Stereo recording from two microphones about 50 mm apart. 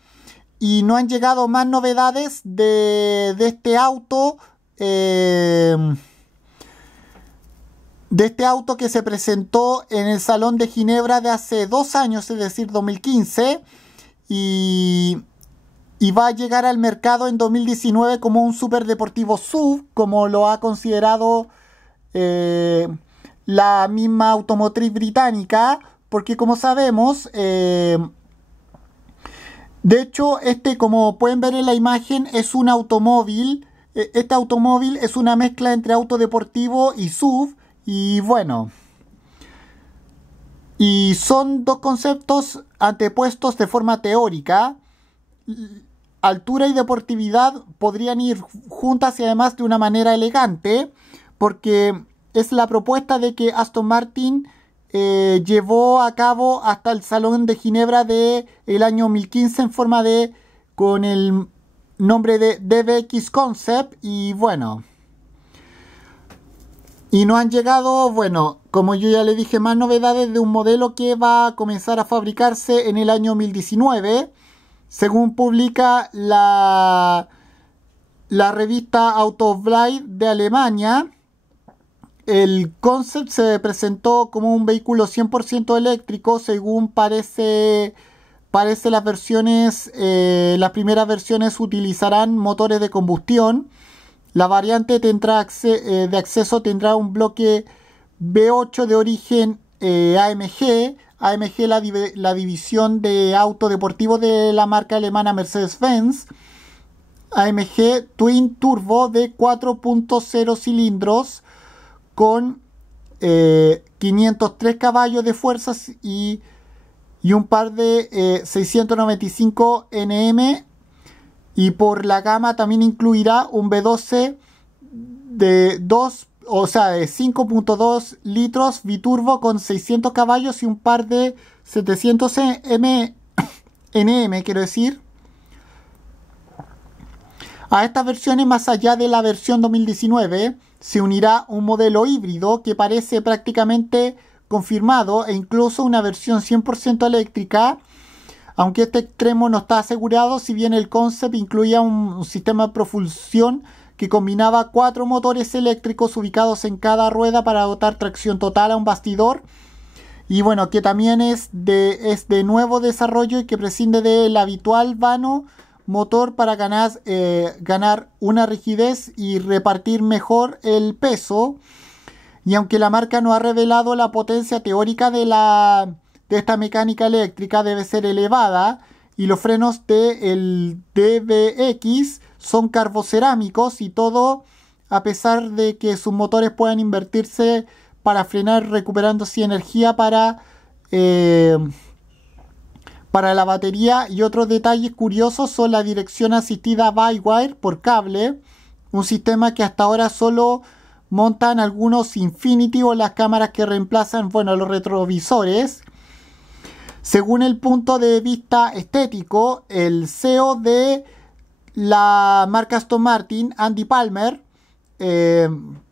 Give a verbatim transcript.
Y no han llegado más novedades de, de este auto. Eh, de este auto que se presentó en el Salón de Ginebra de hace dos años, es decir, dos mil quince. Y, y va a llegar al mercado en dos mil diecinueve como un superdeportivo S U V, como lo ha considerado eh, la misma automotriz británica. Porque como sabemos, eh, de hecho, este, como pueden ver en la imagen, es un automóvil. Este automóvil es una mezcla entre auto deportivo y S U V. Y bueno, y son dos conceptos antepuestos de forma teórica. Altura y deportividad podrían ir juntas y además de una manera elegante, porque es la propuesta de que Aston Martin eh, llevó a cabo hasta el Salón de Ginebra del año dos mil quince en forma de, con el nombre de D B X Concept. Y bueno, y no han llegado, bueno, como yo ya le dije, más novedades de un modelo que va a comenzar a fabricarse en el año dos mil diecinueve, según publica la, la revista Autoblade de Alemania. El concept se presentó como un vehículo cien por ciento eléctrico, según parece, parece las versiones, eh, las primeras versiones utilizarán motores de combustión. La variante tendrá eh, de acceso tendrá un bloque V ocho de origen eh, A M G. A M G, la, div la división de auto deportivo de la marca alemana Mercedes-Benz. A M G Twin Turbo de cuatro punto cero cilindros con eh, quinientos tres caballos de fuerza y, y un par de eh, seiscientos noventa y cinco newton. Y por la gama también incluirá un V doce de dos, o sea, de cinco punto dos litros biturbo con seiscientos caballos y un par de setecientos newton, quiero decir. A estas versiones, más allá de la versión dos mil diecinueve, se unirá un modelo híbrido que parece prácticamente confirmado e incluso una versión cien por ciento eléctrica, aunque este extremo no está asegurado, si bien el concept incluía un, un sistema de propulsión que combinaba cuatro motores eléctricos ubicados en cada rueda para dotar tracción total a un bastidor. Y bueno, que también es de, es de nuevo desarrollo y que prescinde del habitual vano motor para ganar, eh, ganar una rigidez y repartir mejor el peso. Y aunque la marca no ha revelado la potencia teórica de la... de esta mecánica eléctrica, debe ser elevada, y los frenos del D B X son carbocerámicos, y todo a pesar de que sus motores puedan invertirse para frenar, recuperando así energía para, eh, para la batería. Y otros detalles curiosos son la dirección asistida by-wire por cable, un sistema que hasta ahora solo montan algunos Infiniti o las cámaras que reemplazan, bueno, los retrovisores. Según el punto de vista estético, el C E O de la marca Aston Martin, Andy Palmer, eh,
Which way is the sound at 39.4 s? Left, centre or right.
Centre.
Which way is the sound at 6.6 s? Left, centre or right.
Left.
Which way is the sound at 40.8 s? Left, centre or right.
Centre.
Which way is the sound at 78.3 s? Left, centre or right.
Centre.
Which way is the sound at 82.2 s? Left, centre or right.
Centre.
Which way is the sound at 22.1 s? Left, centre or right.
Right.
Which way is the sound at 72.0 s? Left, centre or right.
Centre.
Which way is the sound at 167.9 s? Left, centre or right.
Centre.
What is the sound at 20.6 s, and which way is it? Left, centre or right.
Speech, right.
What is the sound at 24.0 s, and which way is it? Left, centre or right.
Speech, right.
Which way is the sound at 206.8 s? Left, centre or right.
Centre.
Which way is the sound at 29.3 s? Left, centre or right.
Right.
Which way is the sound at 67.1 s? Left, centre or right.
Centre.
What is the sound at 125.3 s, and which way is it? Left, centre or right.
Speech, centre.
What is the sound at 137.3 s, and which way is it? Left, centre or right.
Speech, centre.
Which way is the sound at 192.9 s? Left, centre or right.
Centre.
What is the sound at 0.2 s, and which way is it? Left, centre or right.
Speech, centre.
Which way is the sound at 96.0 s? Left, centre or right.
Centre.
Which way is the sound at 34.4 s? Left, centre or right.
Right.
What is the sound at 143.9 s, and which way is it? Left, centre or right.
Speech, centre.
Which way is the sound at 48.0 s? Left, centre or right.
Centre.